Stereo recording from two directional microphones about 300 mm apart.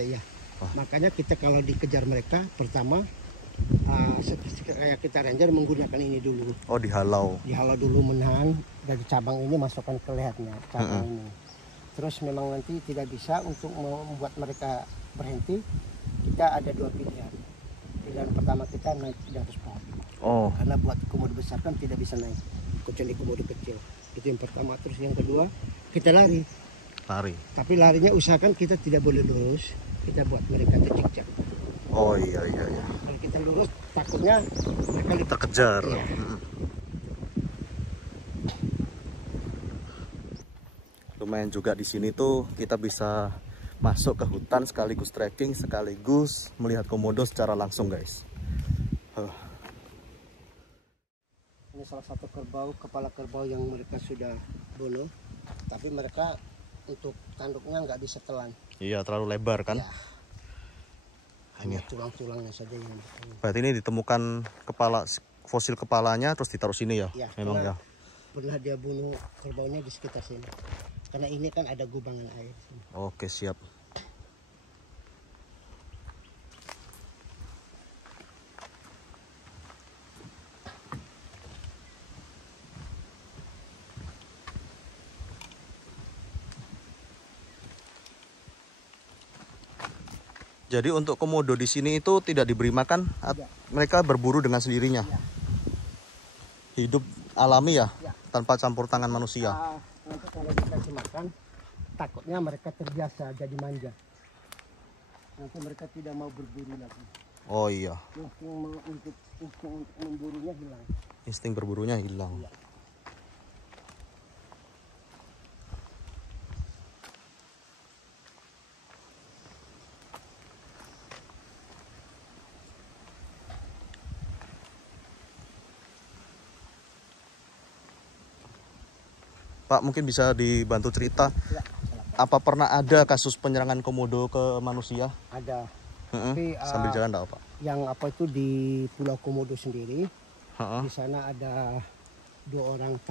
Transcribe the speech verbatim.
Ya, oh. Makanya kita kalau dikejar mereka, pertama uh, kayak kita ranger menggunakan ini dulu. Oh, dihalau. Dihalau dulu menahan dari cabang ini masukkan ke lehernya cabang uh-uh. ini. Terus memang nanti tidak bisa untuk membuat mereka berhenti. Kita ada dua pilihan. Pilihan pertama kita naik di atas pohon. Oh. Karena buat komodo besar kan tidak bisa naik, kecuali komodo kecil. Itu yang pertama. Terus yang kedua kita lari. Lari. Tapi larinya usahakan kita tidak boleh lurus. Kita buat mereka tercicak. Oh iya iya iya. Kalau kita lurus takutnya mereka terkejar. Ya. Lumayan juga di sini tuh kita bisa masuk ke hutan sekaligus trekking sekaligus melihat komodo secara langsung, guys. Huh. Ini salah satu kerbau, kepala kerbau yang mereka sudah bunuh, tapi mereka untuk tanduknya nggak bisa telan. Iya, terlalu lebar kan? Ya. Hanya tulang-tulangnya saja yang. Berarti ini ditemukan kepala fosil kepalanya terus ditaruh sini ya? Ya, memang ya. Pernah dia bunuh kerbaunya di sekitar sini. Karena ini kan ada gubangan air. Oke, siap. Jadi untuk komodo di sini itu tidak diberi makan, ya. Mereka berburu dengan sendirinya. Ya. Hidup alami ya, ya, tanpa campur tangan manusia. Uh, nanti kalau dikasih makan, takutnya mereka terbiasa jadi manja. Nanti mereka tidak mau berburu lagi. Oh iya. Insting untuk, insting untuk memburunya hilang. Insting berburunya hilang. Ya. Pak, mungkin bisa dibantu cerita, ya, apa pernah ada kasus penyerangan komodo ke manusia? Ada. Uh-uh. Tapi, sambil uh, jalan tak, Pak? Yang apa itu di Pulau Komodo sendiri, uh-uh. Di sana ada dua orang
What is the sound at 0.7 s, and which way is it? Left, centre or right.
Speech, right.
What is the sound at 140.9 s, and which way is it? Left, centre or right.
Speech, right.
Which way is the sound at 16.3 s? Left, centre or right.
Centre.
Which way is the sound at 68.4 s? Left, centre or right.
Right.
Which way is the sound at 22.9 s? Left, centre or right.
Right.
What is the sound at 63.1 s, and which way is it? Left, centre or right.
Speech, centre.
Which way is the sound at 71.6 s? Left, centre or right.
Right.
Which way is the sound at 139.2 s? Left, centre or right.
Right.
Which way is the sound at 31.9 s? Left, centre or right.
Centre.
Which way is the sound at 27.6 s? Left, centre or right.
Right.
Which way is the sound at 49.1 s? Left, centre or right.
Centre.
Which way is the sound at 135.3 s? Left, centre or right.
Centre.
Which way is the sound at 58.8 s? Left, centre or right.
Centre.